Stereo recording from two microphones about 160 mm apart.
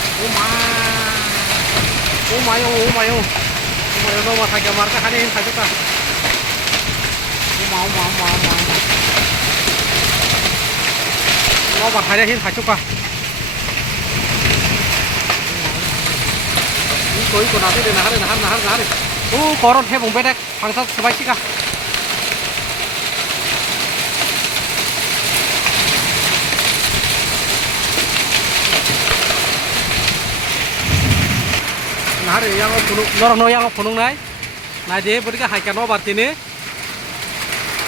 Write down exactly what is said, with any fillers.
오마 오마요 오마요 오마요 너무 타게 말까 하네 타겠다 오마 오마 오마 오마 너무 하려 힘 타줄까 이거 이거 나도 되나 하려나 하려나 하려나 하려 오 거론 해봉 배댁 방사 스바이시가 hari yang punung, norong yang punung naik, nah dia berikan haikan obat ini.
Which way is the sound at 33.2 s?
25° right (ahead or behind).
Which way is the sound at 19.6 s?
10° right (ahead or behind).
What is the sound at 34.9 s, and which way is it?
Speech, centre (ahead or behind).